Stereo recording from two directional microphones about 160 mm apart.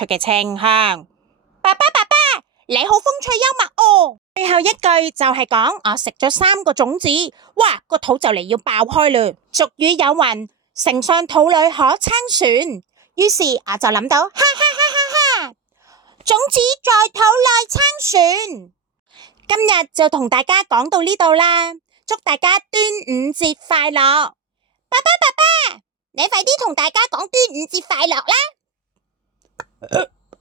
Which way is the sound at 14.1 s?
20° right (ahead or behind).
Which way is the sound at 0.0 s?
35° right (ahead or behind).